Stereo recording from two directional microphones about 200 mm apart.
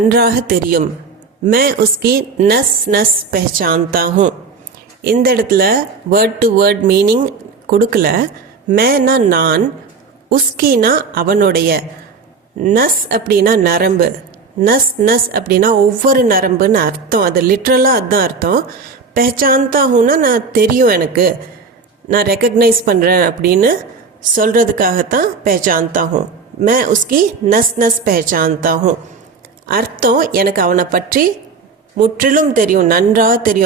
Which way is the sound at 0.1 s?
50° right (ahead or behind).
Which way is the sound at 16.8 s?
45° right (ahead or behind).